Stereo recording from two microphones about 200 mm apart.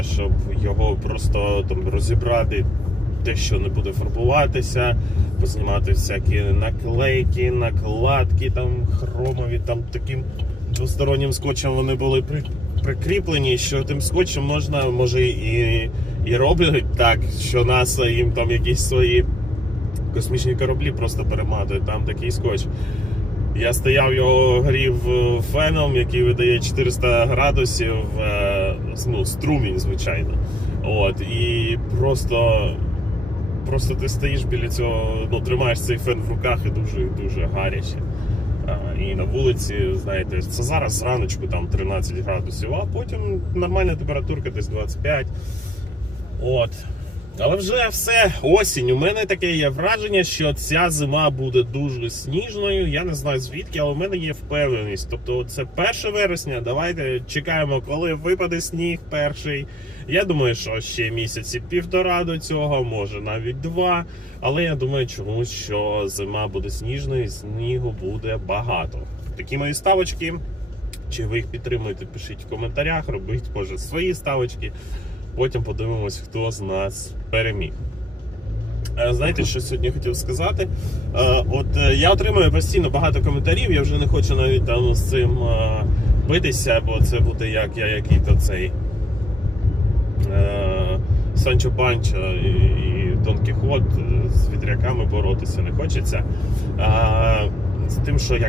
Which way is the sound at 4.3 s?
45° right (ahead or behind).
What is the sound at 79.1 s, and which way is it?
Speech, 40° right (ahead or behind).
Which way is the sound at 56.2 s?
45° right (ahead or behind).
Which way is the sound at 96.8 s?
45° right (ahead or behind).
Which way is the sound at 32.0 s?
50° right (ahead or behind).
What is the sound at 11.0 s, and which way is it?
Speech, 45° right (ahead or behind).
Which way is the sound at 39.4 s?
45° right (ahead or behind).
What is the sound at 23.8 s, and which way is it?
Speech, 40° right (ahead or behind).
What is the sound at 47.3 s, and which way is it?
A man's voice, 50° right (ahead or behind).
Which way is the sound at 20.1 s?
45° right (ahead or behind).